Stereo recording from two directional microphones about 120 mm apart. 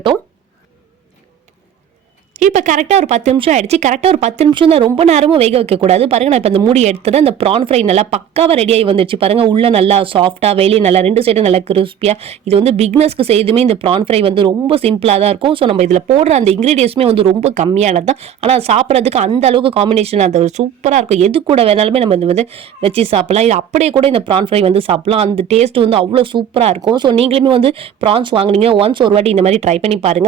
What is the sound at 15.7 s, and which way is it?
Speech, 75° right (ahead or behind).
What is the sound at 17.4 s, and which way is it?
Speech, 75° right (ahead or behind).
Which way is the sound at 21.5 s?
55° right (ahead or behind).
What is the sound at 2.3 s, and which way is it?
Speech, 90° right.